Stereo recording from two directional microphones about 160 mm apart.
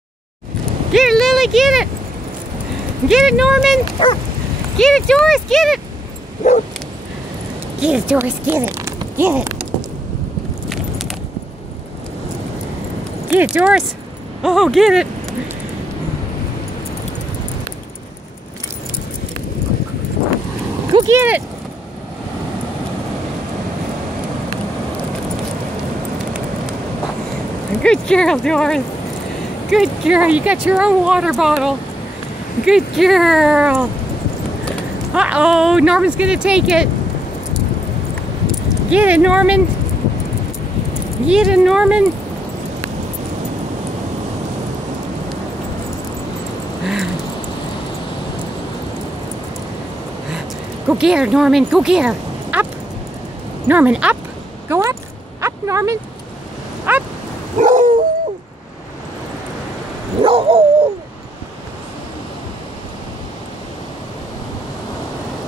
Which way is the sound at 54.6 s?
15° right (ahead or behind).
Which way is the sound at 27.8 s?
5° left (ahead or behind).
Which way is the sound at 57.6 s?
50° right (ahead or behind).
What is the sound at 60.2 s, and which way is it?
Dog, 35° right (ahead or behind).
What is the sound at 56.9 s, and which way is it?
Waves, 10° right (ahead or behind).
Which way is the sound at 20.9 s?
15° right (ahead or behind).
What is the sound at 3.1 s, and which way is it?
Speech, 5° right (ahead or behind).